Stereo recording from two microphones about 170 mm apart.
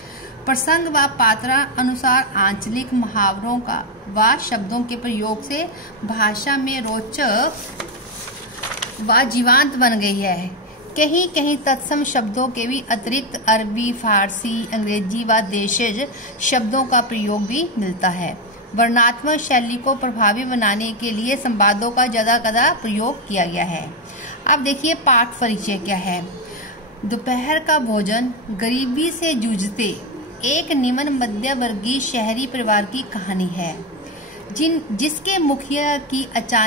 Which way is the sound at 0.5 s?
55° left (ahead or behind).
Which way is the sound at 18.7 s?
50° left (ahead or behind).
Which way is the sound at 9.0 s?
60° left (ahead or behind).